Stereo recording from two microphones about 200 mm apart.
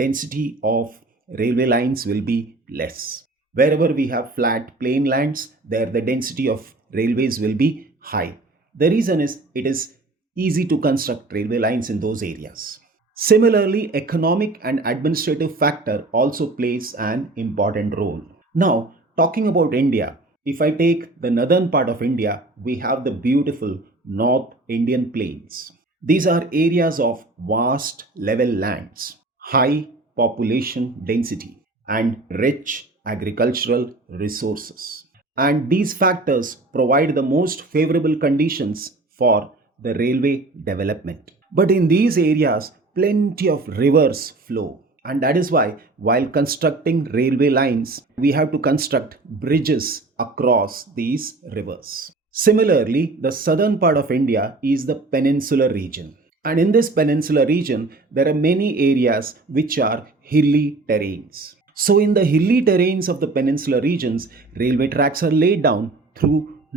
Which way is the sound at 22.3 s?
45° right (ahead or behind).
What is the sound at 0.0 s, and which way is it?
Speech, 45° right (ahead or behind).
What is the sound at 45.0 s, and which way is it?
Speech, 45° right (ahead or behind).